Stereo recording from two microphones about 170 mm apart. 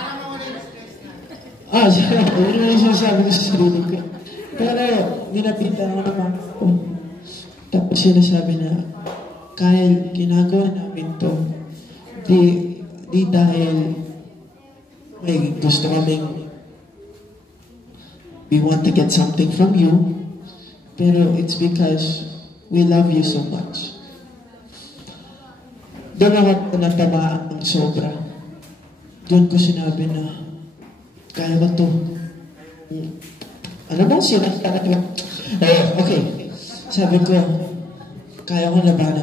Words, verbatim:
Ah, siya. Ano yung sinasabi ko sa sarili ko. Pero, nilapitan ako naman ako. Tapos sinasabi na, Kyle, ginagawa namin to. Di, di dahil may gusto kaming we want to get something from you, pero it's because we love you so much. Doon ako natamaan ng sobra. Doon ko sinabi na, kaya ba to? Ano ba sila? Okay. Sabi ko, kaya ko labanan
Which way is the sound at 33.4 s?
60° left (ahead or behind).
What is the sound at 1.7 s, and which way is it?
A man's voice, 60° left (ahead or behind).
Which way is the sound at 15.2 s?
60° left (ahead or behind).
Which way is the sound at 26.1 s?
60° left (ahead or behind).